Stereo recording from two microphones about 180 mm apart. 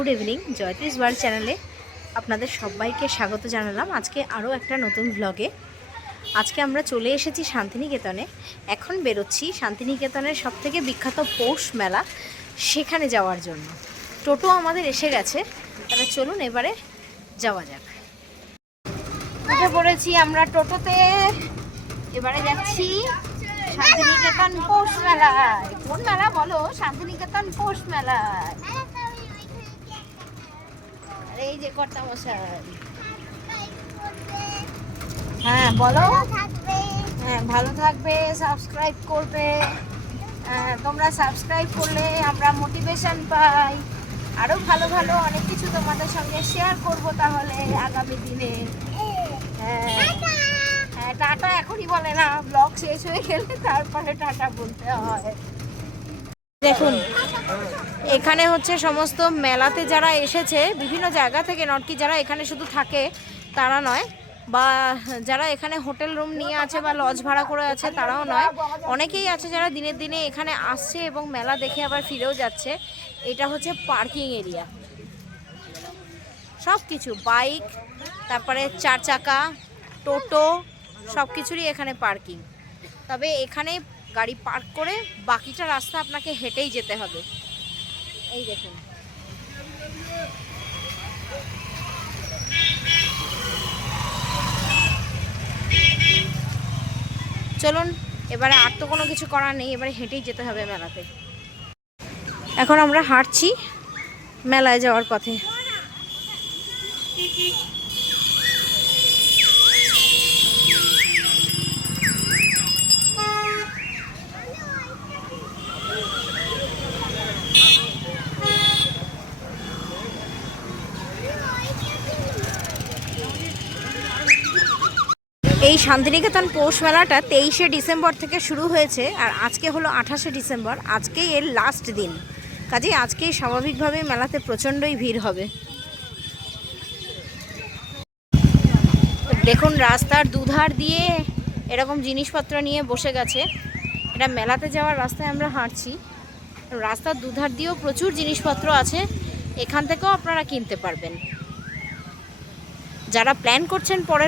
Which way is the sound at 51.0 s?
15° right (ahead or behind).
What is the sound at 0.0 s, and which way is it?
A woman's voice, 5° right (ahead or behind).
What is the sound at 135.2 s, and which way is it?
Speech, centre (ahead or behind).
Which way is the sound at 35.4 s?
15° right (ahead or behind).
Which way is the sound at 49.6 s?
15° right (ahead or behind).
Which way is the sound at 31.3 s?
45° right (ahead or behind).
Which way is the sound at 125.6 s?
10° right (ahead or behind).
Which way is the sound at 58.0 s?
10° left (ahead or behind).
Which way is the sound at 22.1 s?
10° right (ahead or behind).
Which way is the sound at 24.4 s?
10° right (ahead or behind).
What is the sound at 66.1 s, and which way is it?
Speech, 5° left (ahead or behind).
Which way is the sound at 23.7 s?
15° left (ahead or behind).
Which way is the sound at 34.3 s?
10° right (ahead or behind).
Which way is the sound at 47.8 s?
15° right (ahead or behind).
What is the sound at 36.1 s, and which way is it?
Vehicle, 10° left (ahead or behind).